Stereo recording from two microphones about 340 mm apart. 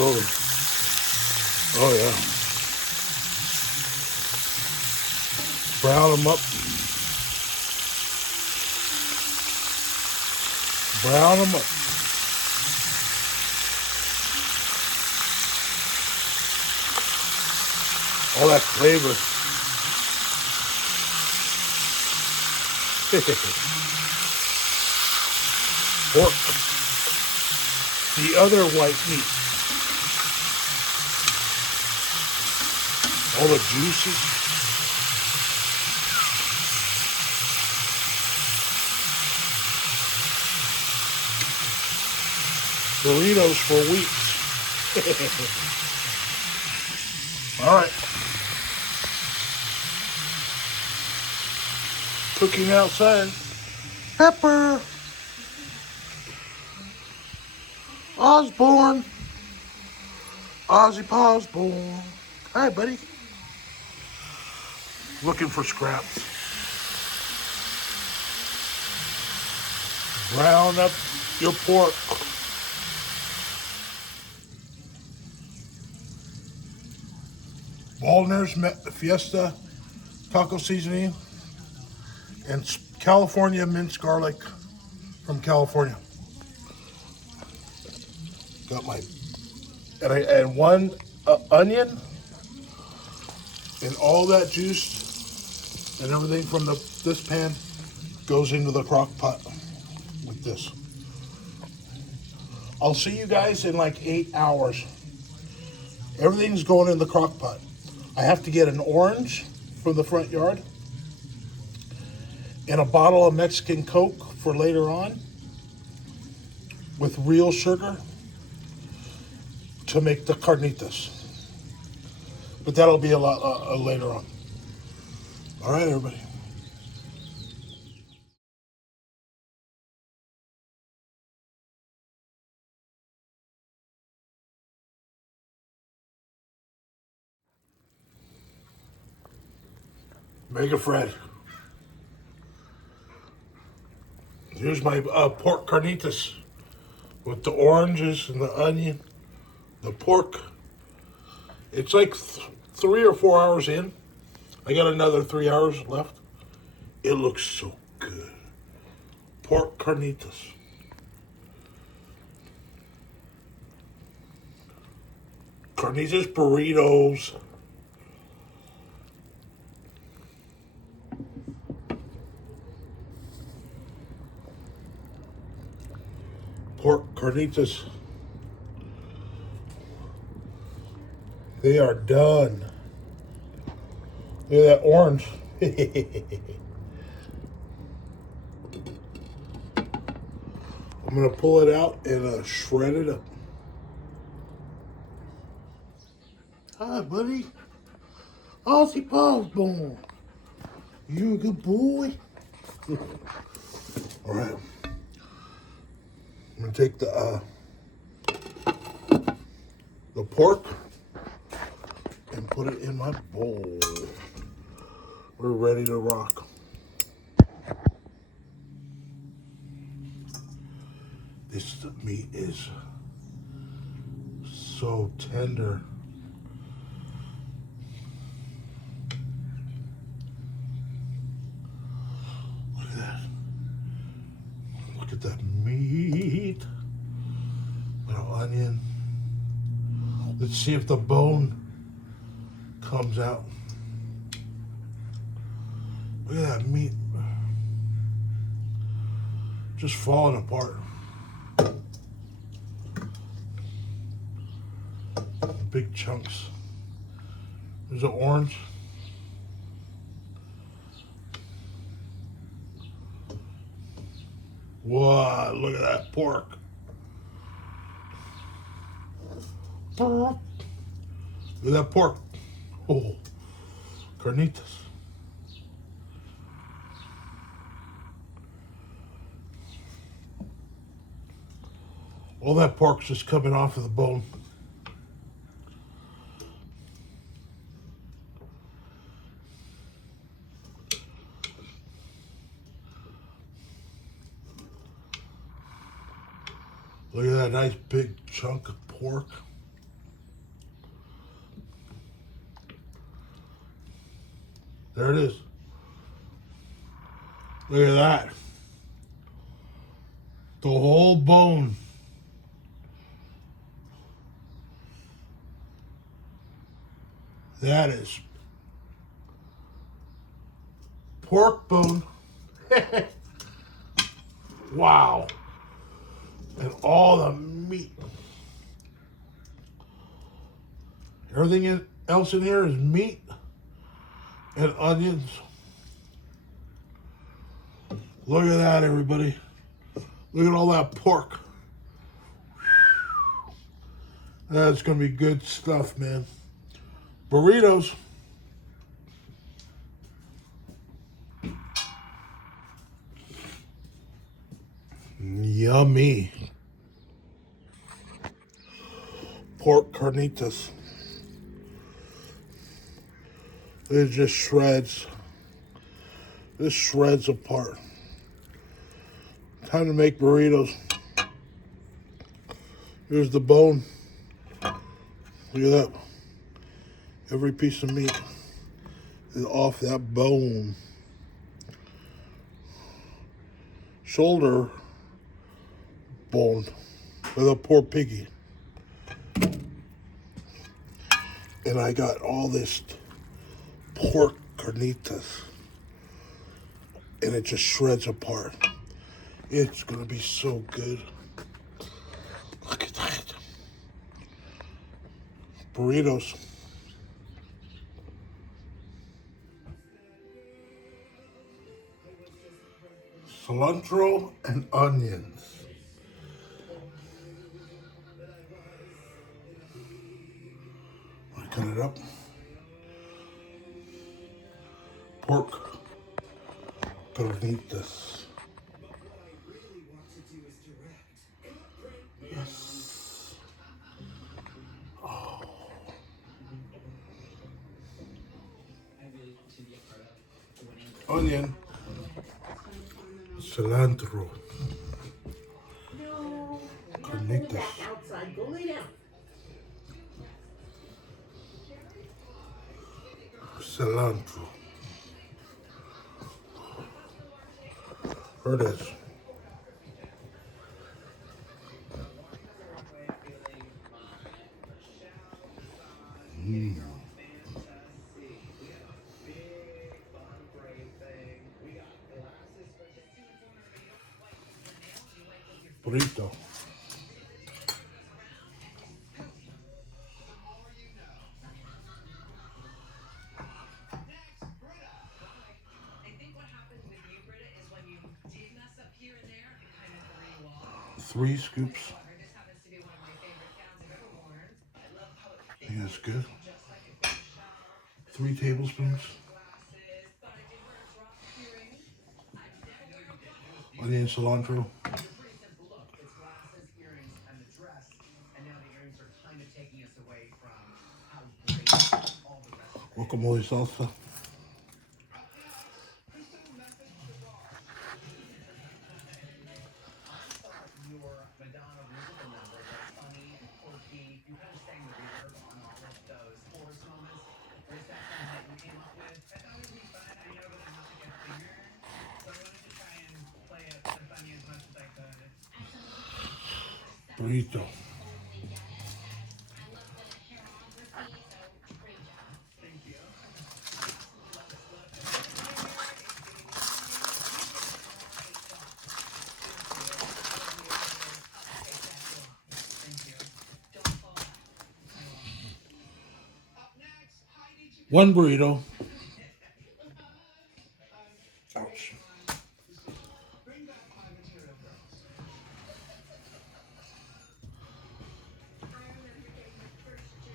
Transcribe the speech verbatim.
Oh, oh yeah. Brown them up. Brown them up. All that flavor. Pork. The other white meat. All the juices. Burritos for weeks. All right. Cooking outside. Pepper. Osborne. Ozzy Osborne. Hi, buddy. Looking for scraps. Brown up your pork. Waldner's Fiesta taco seasoning and California minced garlic from California. Got my and I add one uh, onion and all that juice and everything from the this pan goes into the crock pot with this. I'll see you guys in like eight hours. Everything's going in the crock pot. I have to get an orange from the front yard and a bottle of Mexican Coke for later on with real sugar to make the carnitas. But that'll be a lot uh, later on. All right, everybody. Mega Fred. Here's my uh, pork carnitas with the oranges and the onion, the pork. It's like th three or four hours in. I got another three hours left. It looks so good. Pork carnitas. Carnitas burritos. Pork carnitas. They are done. Look at that orange. I'm gonna pull it out and uh, shred it up. Hi, buddy. Ozzy Osborne. You a good boy? All right. I'm gonna take the uh, the pork and put it in my bowl. We're ready to rock. This meat is so tender. Look at that. Look at that meat. Little onion. Let's see if the bone comes out. Look at that meat. Just falling apart. Big chunks. There's an orange. Wow, look at that pork. Look at that pork. Oh, carnitas. All that pork's just coming off of the bone. Look at that nice big chunk of pork. There it is. Look at that. The whole bone. That is pork bone. Wow. And all the meat. Everything else in here is meat and onions. Look at that, everybody. Look at all that pork. That's going to be good stuff, man. Burritos. Yummy. Pork carnitas. It just shreds. This shreds apart. Time to make burritos. Here's the bone. Look at that. Every piece of meat is off that bone. Shoulder bone with a poor piggy. And I got all this pork carnitas. And it just shreds apart. It's gonna be so good. Look at that. Burritos. Cilantro and onions. I cut it up. Pork carnitas. Yes. Oh. Onion. Cilantro. No. Carnitas. Outside. Go lay down. Cilantro. There it is. Mm. Burrito. Three scoops. I think that's good. Three tablespoons. Onion, cilantro. Guacamole salsa. Burrito. One burrito. Ouch.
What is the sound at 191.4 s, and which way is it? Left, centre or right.
Speech, centre.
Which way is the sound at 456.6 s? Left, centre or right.
Centre.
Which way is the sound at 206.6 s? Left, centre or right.
Centre.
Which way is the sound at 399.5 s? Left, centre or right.
Centre.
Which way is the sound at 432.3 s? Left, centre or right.
Centre.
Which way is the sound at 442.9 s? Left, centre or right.
Centre.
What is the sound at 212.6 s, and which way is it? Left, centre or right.
Speech, centre.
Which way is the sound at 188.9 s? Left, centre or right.
Centre.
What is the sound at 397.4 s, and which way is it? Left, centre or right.
Speech, right.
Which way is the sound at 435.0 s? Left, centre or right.
Centre.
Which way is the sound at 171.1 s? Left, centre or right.
Centre.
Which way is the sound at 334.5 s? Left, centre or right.
Centre.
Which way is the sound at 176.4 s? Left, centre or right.
Centre.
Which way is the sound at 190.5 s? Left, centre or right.
Centre.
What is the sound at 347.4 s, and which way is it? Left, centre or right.
Speech, centre.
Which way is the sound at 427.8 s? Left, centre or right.
Centre.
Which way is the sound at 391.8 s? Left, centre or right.
Centre.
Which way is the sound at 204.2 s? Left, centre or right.
Centre.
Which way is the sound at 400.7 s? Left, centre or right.
Centre.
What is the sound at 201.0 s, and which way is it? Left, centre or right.
Speech, centre.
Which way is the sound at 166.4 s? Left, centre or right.
Centre.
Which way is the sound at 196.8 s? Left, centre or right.
Centre.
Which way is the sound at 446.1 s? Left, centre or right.
Centre.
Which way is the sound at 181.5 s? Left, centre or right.
Centre.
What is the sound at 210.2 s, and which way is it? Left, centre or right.
Speech, centre.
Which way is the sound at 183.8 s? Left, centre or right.
Centre.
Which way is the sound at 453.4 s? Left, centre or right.
Centre.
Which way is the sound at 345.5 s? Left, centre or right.
Centre.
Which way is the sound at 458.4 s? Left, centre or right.
Centre.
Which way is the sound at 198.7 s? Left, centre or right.
Centre.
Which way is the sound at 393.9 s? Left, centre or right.
Centre.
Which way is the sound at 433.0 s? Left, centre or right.
Centre.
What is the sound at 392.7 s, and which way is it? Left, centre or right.
Speech, right.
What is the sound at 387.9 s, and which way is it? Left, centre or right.
Speech, right.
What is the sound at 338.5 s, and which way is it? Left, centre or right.
Speech, centre.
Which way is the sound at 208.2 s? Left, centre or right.
Centre.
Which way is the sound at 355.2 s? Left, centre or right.
Right.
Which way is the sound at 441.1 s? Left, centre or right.
Centre.